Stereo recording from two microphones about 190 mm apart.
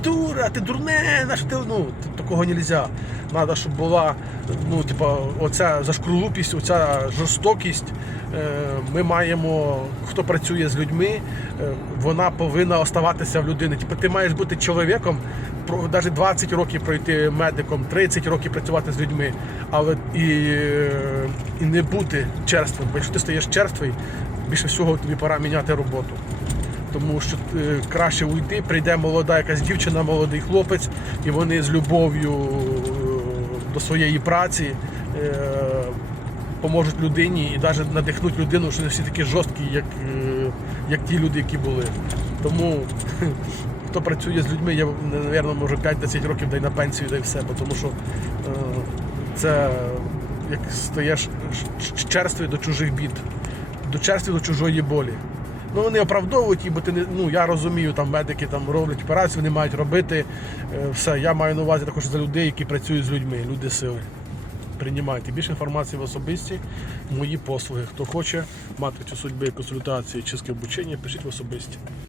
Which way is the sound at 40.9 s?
15° right (ahead or behind).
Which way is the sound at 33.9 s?
10° right (ahead or behind).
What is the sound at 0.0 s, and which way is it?
Speech, 10° right (ahead or behind).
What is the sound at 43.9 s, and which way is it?
A man's voice, 10° right (ahead or behind).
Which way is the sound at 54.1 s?
15° right (ahead or behind).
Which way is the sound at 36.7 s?
15° right (ahead or behind).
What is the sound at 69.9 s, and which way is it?
Speech, 10° right (ahead or behind).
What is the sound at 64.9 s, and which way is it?
Speech, 10° right (ahead or behind).